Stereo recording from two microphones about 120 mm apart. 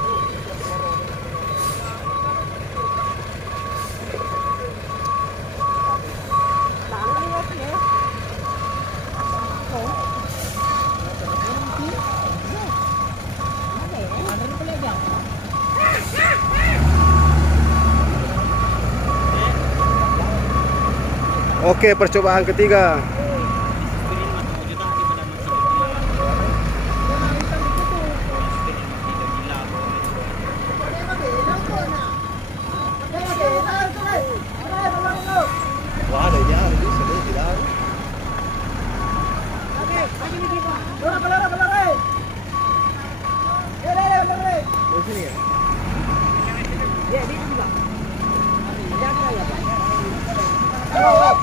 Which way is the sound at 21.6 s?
20° right (ahead or behind).